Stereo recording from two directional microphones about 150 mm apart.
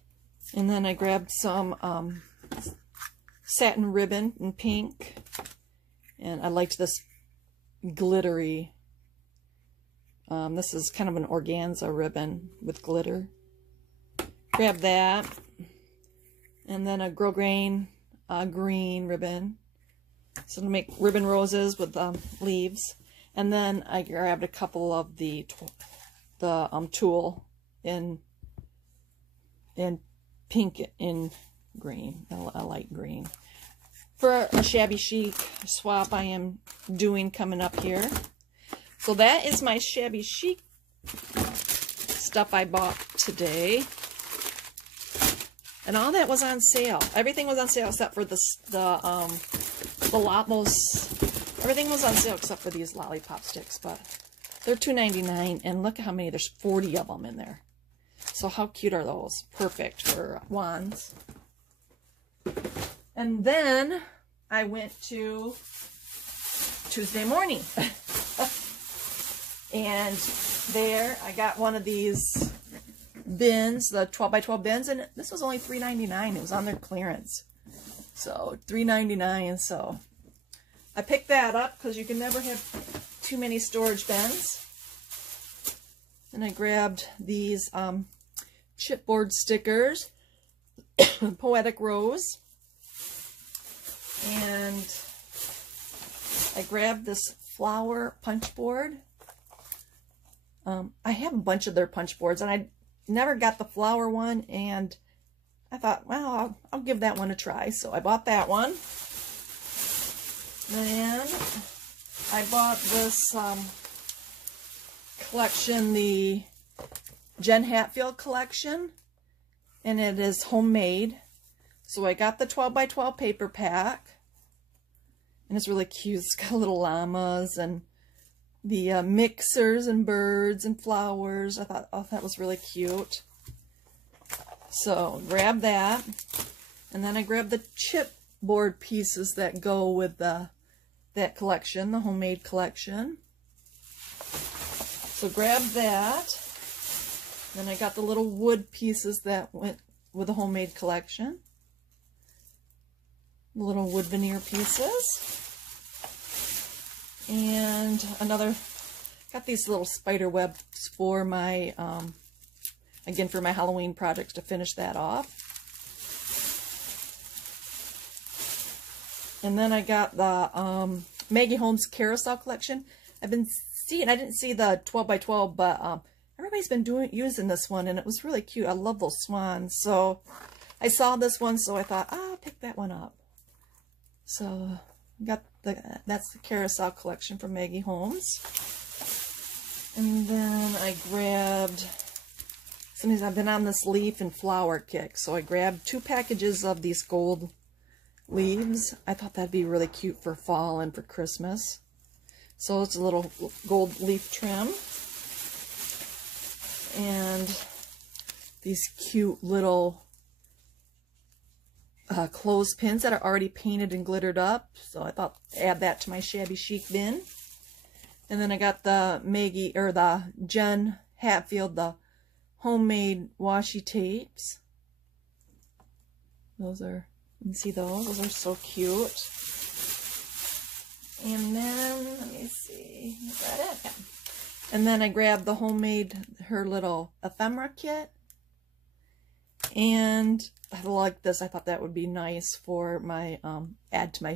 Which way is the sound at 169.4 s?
30° right (ahead or behind).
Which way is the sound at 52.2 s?
30° right (ahead or behind).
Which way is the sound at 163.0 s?
30° right (ahead or behind).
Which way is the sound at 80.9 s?
15° right (ahead or behind).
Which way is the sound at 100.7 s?
30° right (ahead or behind).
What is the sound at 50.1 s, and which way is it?
Chopping, 55° right (ahead or behind).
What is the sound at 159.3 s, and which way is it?
Speech, 30° right (ahead or behind).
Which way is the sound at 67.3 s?
Centre (ahead or behind).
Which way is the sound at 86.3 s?
30° right (ahead or behind).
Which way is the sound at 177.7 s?
20° right (ahead or behind).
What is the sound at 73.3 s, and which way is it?
A woman's voice, 30° right (ahead or behind).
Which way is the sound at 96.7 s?
30° right (ahead or behind).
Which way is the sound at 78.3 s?
25° right (ahead or behind).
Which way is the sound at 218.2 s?
30° right (ahead or behind).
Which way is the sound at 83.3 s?
5° left (ahead or behind).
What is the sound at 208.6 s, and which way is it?
Speech, 20° right (ahead or behind).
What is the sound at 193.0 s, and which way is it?
Speech, 25° right (ahead or behind).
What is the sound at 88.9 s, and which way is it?
Speech, 25° right (ahead or behind).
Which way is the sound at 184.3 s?
30° right (ahead or behind).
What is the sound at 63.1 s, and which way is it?
Speech, 15° left (ahead or behind).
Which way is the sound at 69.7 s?
20° right (ahead or behind).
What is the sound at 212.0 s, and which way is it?
Speech, 25° right (ahead or behind).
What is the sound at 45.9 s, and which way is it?
Speech, 50° right (ahead or behind).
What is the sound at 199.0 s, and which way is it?
Speech, 25° right (ahead or behind).